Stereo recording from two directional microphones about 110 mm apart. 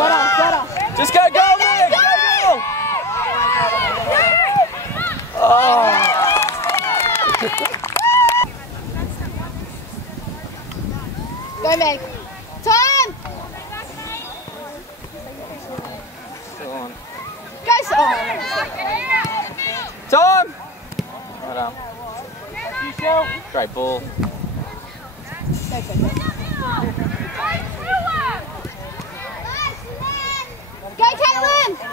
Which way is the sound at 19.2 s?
25° left (ahead or behind).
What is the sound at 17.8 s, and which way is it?
Speech, centre (ahead or behind).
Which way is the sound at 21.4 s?
40° left (ahead or behind).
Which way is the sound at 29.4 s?
25° left (ahead or behind).